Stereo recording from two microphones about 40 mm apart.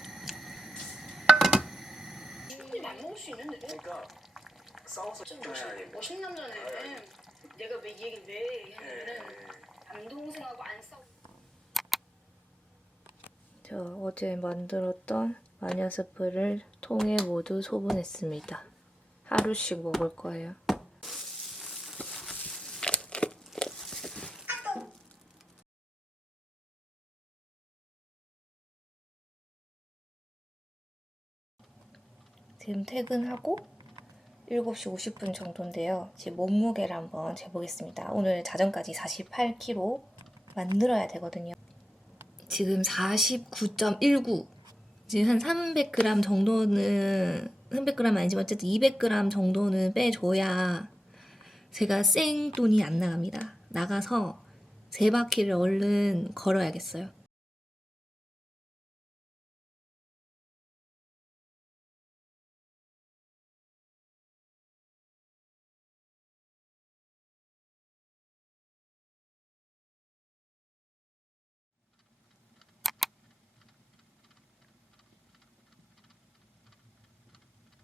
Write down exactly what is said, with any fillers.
안 먹을 수 있는데. 그러니까 싸워서 좀 멋있네. 멋있는 남자네. 내가 왜 이 얘기를 왜 얘기하냐면은 남동생하고 안 싸우. 자, 어제 만들었던 마녀 스프를 통에 모두 소분했습니다. 하루씩 먹을 거예요. 지금 퇴근하고 일곱 시 오십 분 정도인데요. 제 몸무게를 한번 재보겠습니다. 오늘 자정까지 사십팔 킬로그램 만들어야 되거든요. 지금 사십구 점 일구. 지금 한 삼백 그램 정도는, 삼백 그램 아니지만 어쨌든 이백 그램 정도는 빼줘야 제가 생돈이 안 나갑니다. 나가서 세 바퀴를 얼른 걸어야겠어요.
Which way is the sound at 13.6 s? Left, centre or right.
Left.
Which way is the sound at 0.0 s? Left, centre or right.
Centre.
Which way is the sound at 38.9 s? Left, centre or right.
Centre.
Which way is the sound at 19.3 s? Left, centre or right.
Left.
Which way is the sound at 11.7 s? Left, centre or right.
Centre.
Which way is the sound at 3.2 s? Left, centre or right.
Centre.